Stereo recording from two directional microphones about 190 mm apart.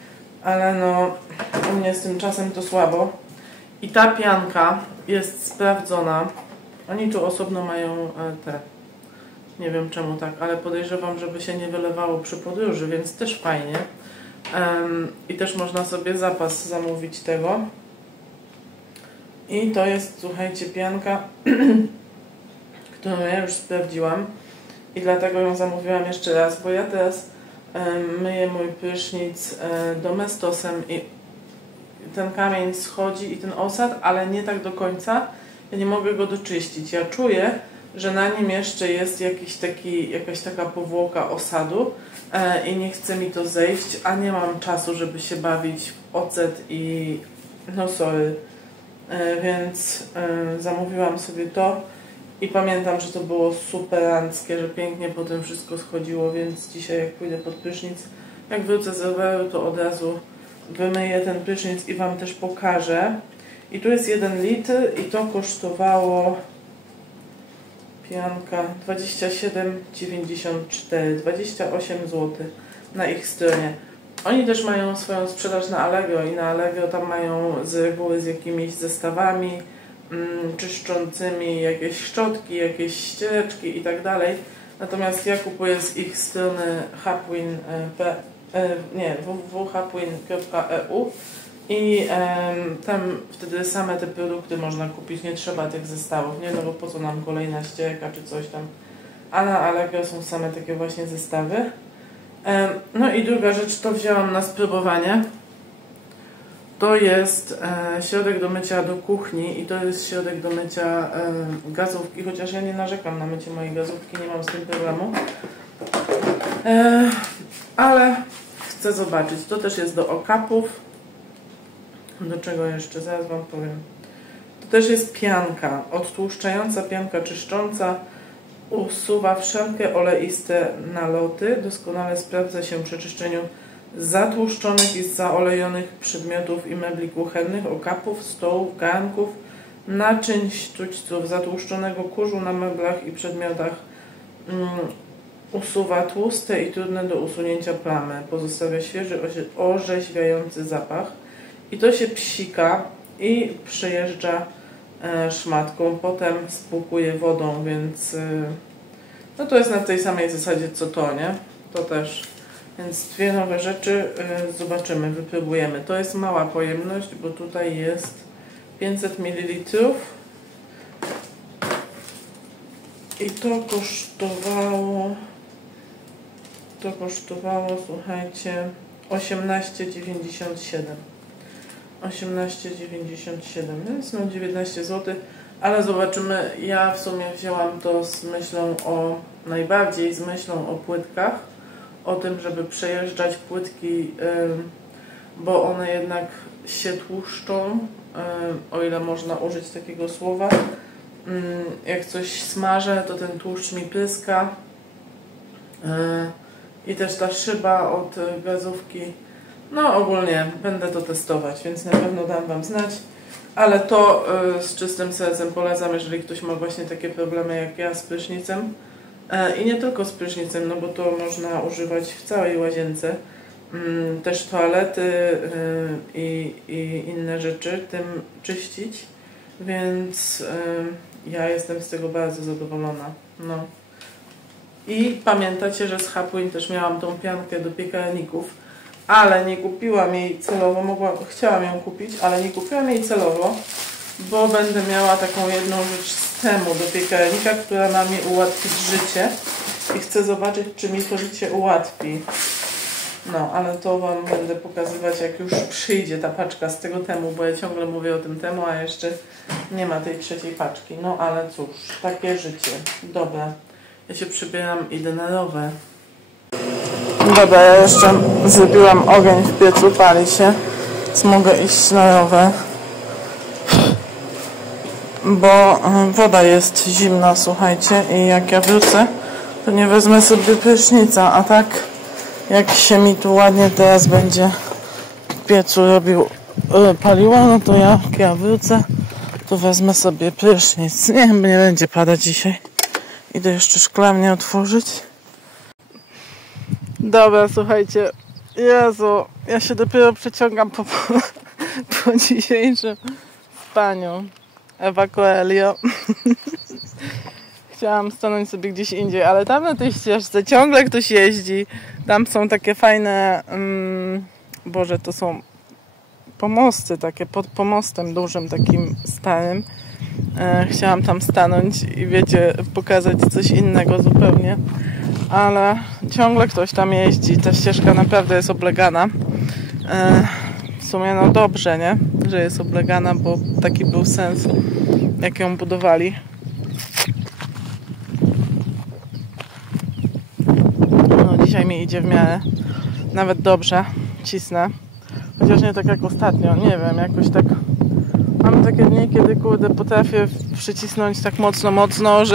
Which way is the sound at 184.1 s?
Centre (ahead or behind).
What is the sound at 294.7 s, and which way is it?
Speech, 25° left (ahead or behind).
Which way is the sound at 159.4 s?
5° left (ahead or behind).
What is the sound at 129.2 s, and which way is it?
Speech, 5° left (ahead or behind).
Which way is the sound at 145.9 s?
5° left (ahead or behind).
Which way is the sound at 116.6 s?
5° left (ahead or behind).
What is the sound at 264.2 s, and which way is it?
Speech, 10° left (ahead or behind).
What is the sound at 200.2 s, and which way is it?
Speech, centre (ahead or behind).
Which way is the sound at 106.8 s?
10° left (ahead or behind).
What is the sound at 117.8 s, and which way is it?
Speech, 15° left (ahead or behind).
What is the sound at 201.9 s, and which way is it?
A woman's voice, centre (ahead or behind).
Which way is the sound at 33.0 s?
Centre (ahead or behind).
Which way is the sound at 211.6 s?
Centre (ahead or behind).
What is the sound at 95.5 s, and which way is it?
Speech, 5° right (ahead or behind).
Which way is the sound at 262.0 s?
5° left (ahead or behind).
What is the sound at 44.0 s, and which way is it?
Speech, 10° left (ahead or behind).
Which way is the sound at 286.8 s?
25° left (ahead or behind).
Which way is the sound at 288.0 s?
40° left (ahead or behind).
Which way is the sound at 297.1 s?
5° right (ahead or behind).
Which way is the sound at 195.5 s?
10° left (ahead or behind).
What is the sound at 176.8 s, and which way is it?
Speech, 5° left (ahead or behind).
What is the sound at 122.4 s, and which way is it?
Speech, 5° left (ahead or behind).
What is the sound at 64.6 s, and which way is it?
Speech, 5° left (ahead or behind).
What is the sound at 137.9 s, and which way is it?
Speech, 5° left (ahead or behind).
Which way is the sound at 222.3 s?
5° left (ahead or behind).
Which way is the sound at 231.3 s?
5° left (ahead or behind).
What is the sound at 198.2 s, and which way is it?
A woman's voice, 10° left (ahead or behind).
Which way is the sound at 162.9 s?
5° left (ahead or behind).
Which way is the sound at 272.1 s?
Centre (ahead or behind).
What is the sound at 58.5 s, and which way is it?
Speech, 10° left (ahead or behind).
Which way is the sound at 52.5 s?
5° left (ahead or behind).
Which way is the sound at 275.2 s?
5° left (ahead or behind).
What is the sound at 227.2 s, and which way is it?
Speech, 10° left (ahead or behind).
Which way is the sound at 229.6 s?
10° left (ahead or behind).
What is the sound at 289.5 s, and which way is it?
Speech, 20° left (ahead or behind).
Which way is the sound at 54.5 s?
5° left (ahead or behind).